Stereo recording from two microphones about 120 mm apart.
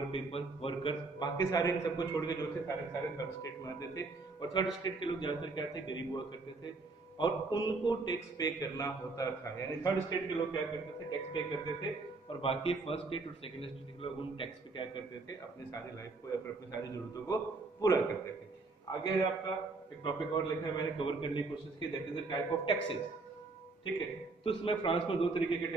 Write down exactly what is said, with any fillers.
People workers, बाकी सारे सबको छोड़ के जो थे सारे सारे थर्ड स्टेट में आते थे। और थर्ड स्टेट के लोग ज्यादातर क्या थे, गरीब हुआ करते थे और उनको टैक्स पे करना होता था। यानी थर्ड स्टेट के लोग क्या करते थे, टैक्स पे करते थे और बाकी फर्स्ट स्टेट और सेकंड स्टेट के लोग उन टैक्स पे क्या करते थे, अपनी सारी लाइफ को या फिर अपनी सारी जरूरतों को पूरा करते थे। आगे आपका एक टॉपिक और लिखा है, मैंने कवर करने की कोशिश की, that is the type of taxes. ठीक है, तो इसमें फ्रांस में दो तरीके के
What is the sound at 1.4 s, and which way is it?
A man's voice, 30° left (ahead or behind).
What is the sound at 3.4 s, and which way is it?
A man's voice, 30° left (ahead or behind).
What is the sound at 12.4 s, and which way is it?
A man's voice, 50° left (ahead or behind).